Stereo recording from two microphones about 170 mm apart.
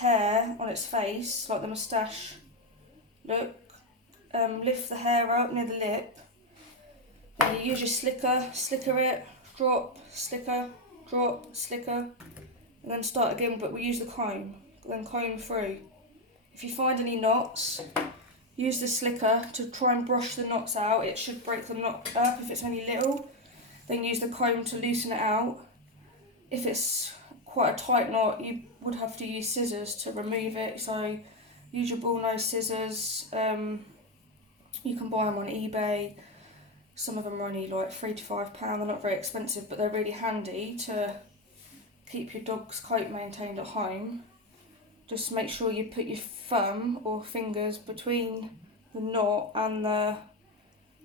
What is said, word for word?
hair on its face, like the moustache look. Um, lift the hair up near the lip. Then you use your slicker, slicker it, drop, slicker, drop, slicker, and then start again, but we use the comb, then comb through. If you find any knots, use the slicker to try and brush the knots out. It should break the knot up if it's only little. Then use the comb to loosen it out. If it's quite a tight knot, you would have to use scissors to remove it. So use your bullnose scissors. Um, you can buy them on eBay. Some of them are only like three to five pounds. They're not very expensive, but they're really handy to keep your dog's coat maintained at home. Just make sure you put your thumb or fingers between the knot and the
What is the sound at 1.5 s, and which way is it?
Speech, 40° right (ahead or behind).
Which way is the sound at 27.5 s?
40° right (ahead or behind).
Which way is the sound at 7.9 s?
40° right (ahead or behind).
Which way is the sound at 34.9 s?
35° right (ahead or behind).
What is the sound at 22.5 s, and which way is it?
A woman's voice, 45° right (ahead or behind).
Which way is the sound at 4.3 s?
40° right (ahead or behind).